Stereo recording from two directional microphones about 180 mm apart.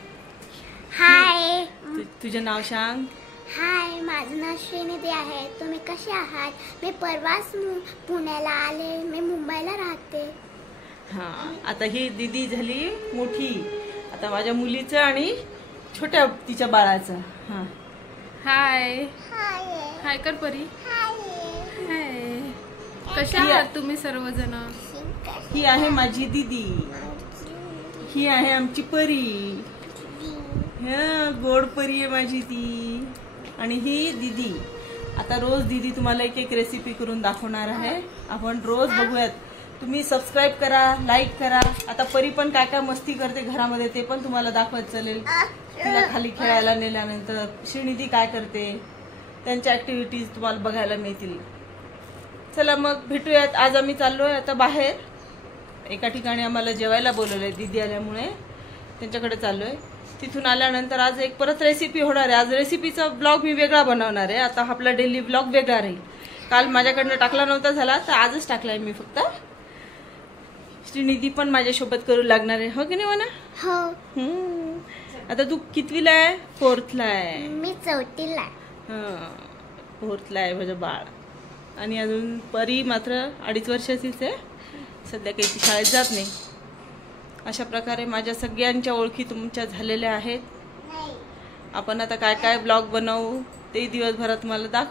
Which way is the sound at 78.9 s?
5° left (ahead or behind).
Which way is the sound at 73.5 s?
20° right (ahead or behind).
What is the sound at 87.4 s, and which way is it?
Speech, centre (ahead or behind).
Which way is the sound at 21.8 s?
5° right (ahead or behind).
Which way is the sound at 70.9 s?
5° left (ahead or behind).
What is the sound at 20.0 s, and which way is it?
A woman's voice, 5° right (ahead or behind).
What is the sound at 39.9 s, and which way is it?
A woman's voice, 15° left (ahead or behind).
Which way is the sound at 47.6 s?
15° left (ahead or behind).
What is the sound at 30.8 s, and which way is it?
A woman's voice, 20° left (ahead or behind).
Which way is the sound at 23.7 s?
5° right (ahead or behind).